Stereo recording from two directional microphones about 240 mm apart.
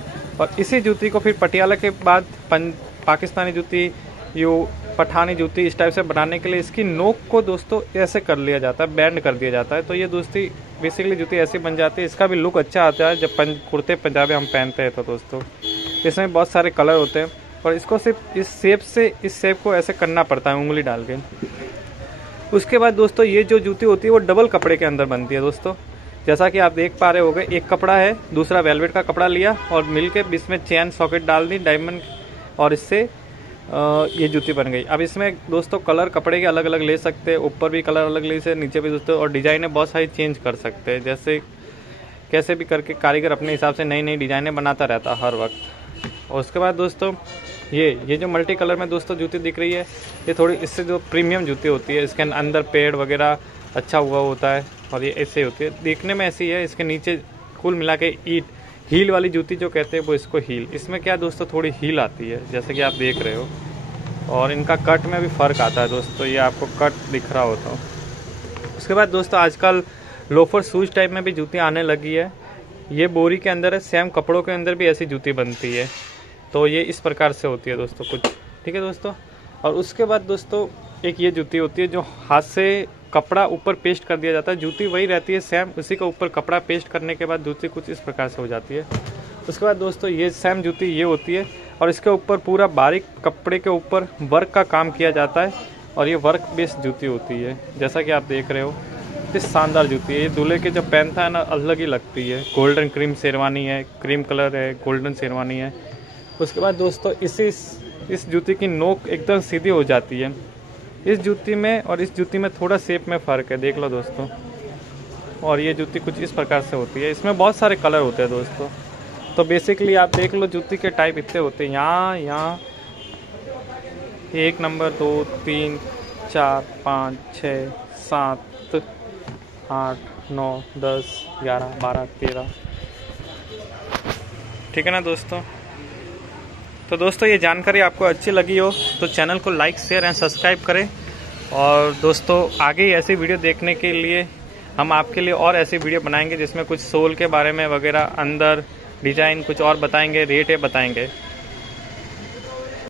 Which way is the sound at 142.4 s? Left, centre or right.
Centre.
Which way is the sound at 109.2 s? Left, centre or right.
Centre.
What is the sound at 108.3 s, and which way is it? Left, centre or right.
Speech, centre.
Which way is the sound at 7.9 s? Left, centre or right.
Centre.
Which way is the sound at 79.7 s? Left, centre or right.
Centre.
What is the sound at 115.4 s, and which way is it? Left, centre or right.
Speech, centre.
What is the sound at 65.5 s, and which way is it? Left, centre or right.
Speech, centre.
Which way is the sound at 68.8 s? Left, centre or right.
Centre.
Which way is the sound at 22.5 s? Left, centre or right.
Centre.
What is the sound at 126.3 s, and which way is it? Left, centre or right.
A man's voice, centre.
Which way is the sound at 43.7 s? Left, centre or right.
Centre.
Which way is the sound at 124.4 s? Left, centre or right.
Centre.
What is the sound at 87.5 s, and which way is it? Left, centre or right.
Speech, centre.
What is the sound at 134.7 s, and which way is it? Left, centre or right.
Speech, centre.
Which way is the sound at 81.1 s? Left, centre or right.
Centre.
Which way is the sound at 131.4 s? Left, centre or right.
Centre.